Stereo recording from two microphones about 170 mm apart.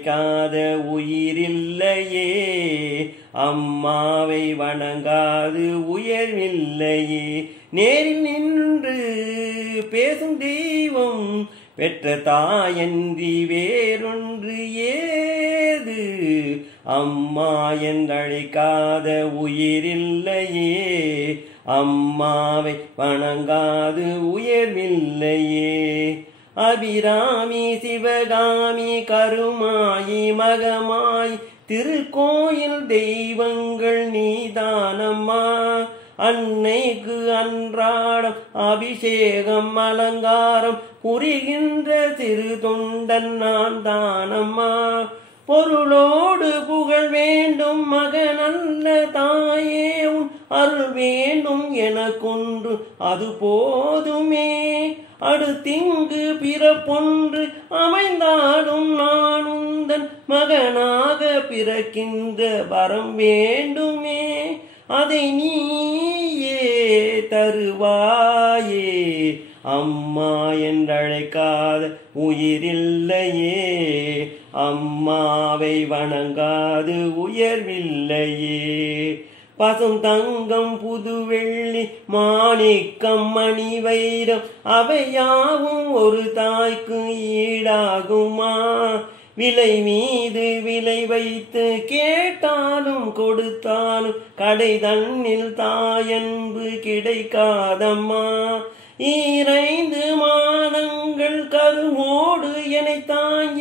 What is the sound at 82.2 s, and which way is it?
Mantra, 55° right (ahead or behind).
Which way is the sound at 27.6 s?
25° right (ahead or behind).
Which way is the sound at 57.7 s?
50° right (ahead or behind).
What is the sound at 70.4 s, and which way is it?
Mantra, 50° right (ahead or behind).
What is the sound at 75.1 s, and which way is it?
Mantra, 45° right (ahead or behind).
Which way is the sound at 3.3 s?
25° right (ahead or behind).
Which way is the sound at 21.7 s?
25° right (ahead or behind).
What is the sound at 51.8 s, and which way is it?
Speech, 20° right (ahead or behind).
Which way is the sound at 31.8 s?
25° right (ahead or behind).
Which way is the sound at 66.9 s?
45° right (ahead or behind).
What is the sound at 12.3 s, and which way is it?
Mantra, 25° right (ahead or behind).